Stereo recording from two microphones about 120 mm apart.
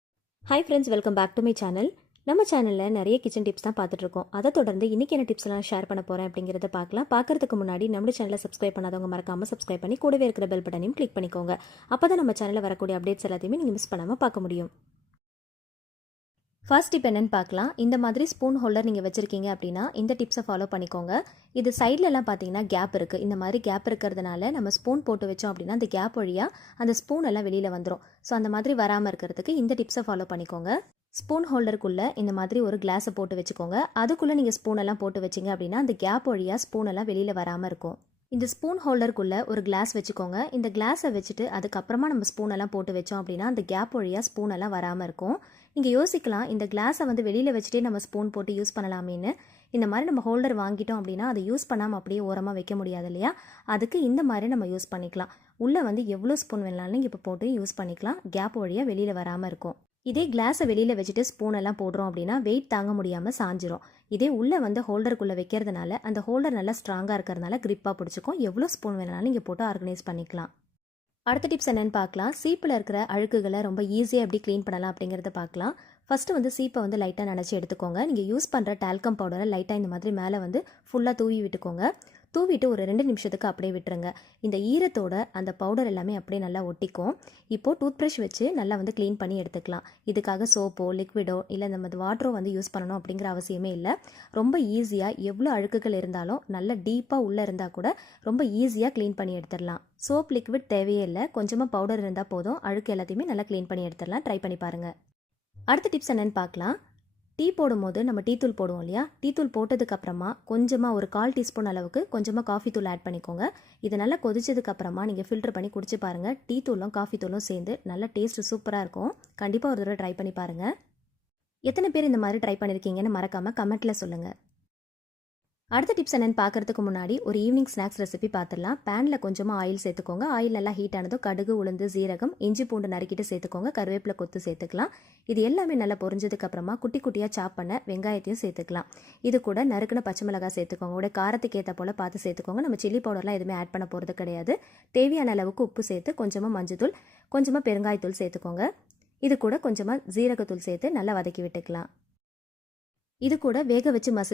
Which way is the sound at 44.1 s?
25° left (ahead or behind).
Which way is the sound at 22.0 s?
40° left (ahead or behind).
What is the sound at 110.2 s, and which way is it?
A woman's voice, 25° left (ahead or behind).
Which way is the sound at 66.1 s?
25° left (ahead or behind).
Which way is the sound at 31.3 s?
35° left (ahead or behind).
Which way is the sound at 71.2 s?
40° left (ahead or behind).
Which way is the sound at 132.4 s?
20° left (ahead or behind).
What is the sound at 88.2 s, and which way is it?
A woman's voice, 35° left (ahead or behind).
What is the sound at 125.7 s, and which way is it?
Speech, 35° left (ahead or behind).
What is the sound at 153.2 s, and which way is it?
A woman's voice, 40° left (ahead or behind).